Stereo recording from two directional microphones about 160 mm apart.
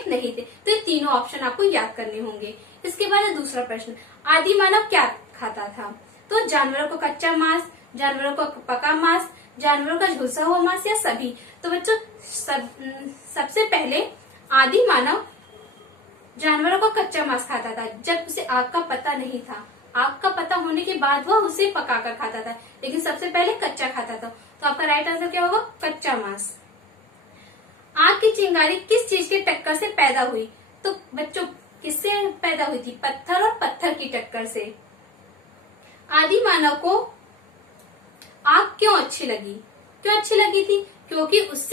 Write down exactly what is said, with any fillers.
नहीं थे। तो ये तीनों ऑप्शन आपको याद करने होंगे। इसके बाद है दूसरा प्रश्न, आदि मानव क्या खाता था? तो जानवरों को कच्चा मांस, जानवरों को पका मांस, जानवरों का झुलसा हुआ मांस या सभी? तो बच्चों सब, सबसे पहले आदि मानव जानवरों को कच्चा मांस खाता था जब उसे आग का पता नहीं था। आग का पता होने के बाद वह उसे पकाकर खाता था, लेकिन सबसे पहले कच्चा खाता था। तो आपका राइट आंसर क्या होगा? कच्चा मांस। आग की चिंगारी किस चीज के टक्कर से पैदा हुई? तो बच्चों किससे पैदा हुई थी? पत्थर और पत्थर की टक्कर से। आदि मानव को आग क्यों अच्छी लगी? क्यों अच्छी लगी थी? क्योंकि उससे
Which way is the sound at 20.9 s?
15° right (ahead or behind).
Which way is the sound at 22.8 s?
15° right (ahead or behind).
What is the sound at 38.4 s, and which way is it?
A woman's voice, 15° right (ahead or behind).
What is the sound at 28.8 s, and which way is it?
A woman's voice, 10° right (ahead or behind).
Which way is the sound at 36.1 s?
15° right (ahead or behind).